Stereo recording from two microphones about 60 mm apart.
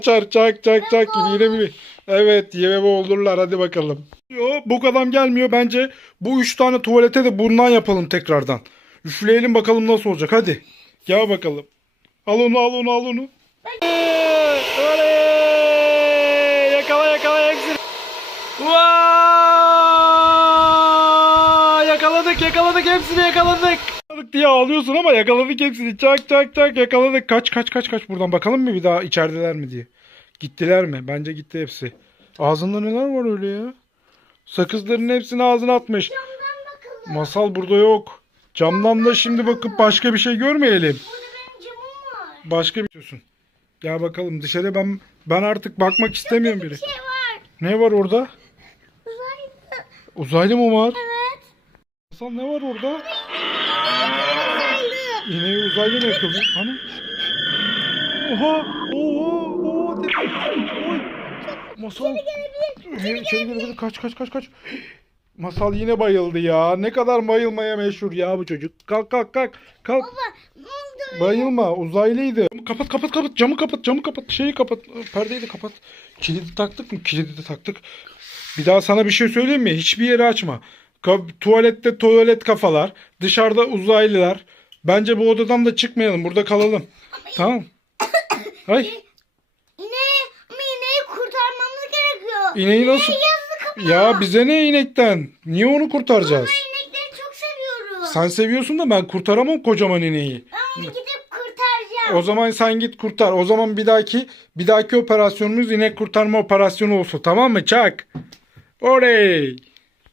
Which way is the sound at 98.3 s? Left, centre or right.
Right.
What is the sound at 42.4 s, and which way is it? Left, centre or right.
Speech, right.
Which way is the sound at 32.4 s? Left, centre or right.
Right.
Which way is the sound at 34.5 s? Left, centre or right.
Right.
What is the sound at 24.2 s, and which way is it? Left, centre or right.
Speech, right.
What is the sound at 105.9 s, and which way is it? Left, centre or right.
Speech, centre.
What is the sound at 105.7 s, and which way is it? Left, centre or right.
Speech, right.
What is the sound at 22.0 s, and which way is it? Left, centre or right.
A man's voice, centre.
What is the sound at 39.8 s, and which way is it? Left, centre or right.
Speech, right.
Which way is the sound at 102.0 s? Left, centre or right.
Right.